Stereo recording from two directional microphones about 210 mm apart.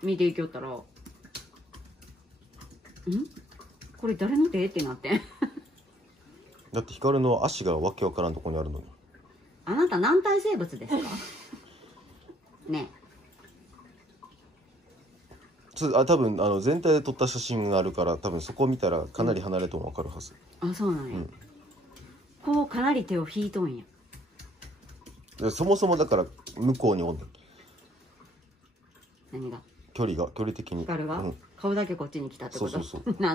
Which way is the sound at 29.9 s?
30° right (ahead or behind).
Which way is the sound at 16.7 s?
30° right (ahead or behind).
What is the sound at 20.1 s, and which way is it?
Speech, centre (ahead or behind).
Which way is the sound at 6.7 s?
30° right (ahead or behind).